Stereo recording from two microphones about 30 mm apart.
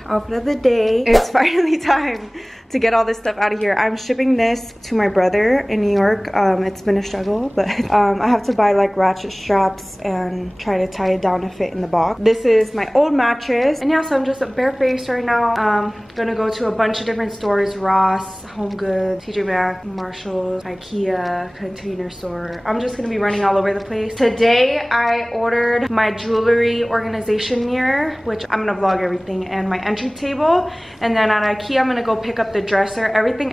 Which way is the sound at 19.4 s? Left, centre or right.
Centre.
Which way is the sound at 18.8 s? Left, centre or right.
Centre.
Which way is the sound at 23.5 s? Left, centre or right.
Centre.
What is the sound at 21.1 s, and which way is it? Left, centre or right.
A woman's voice, centre.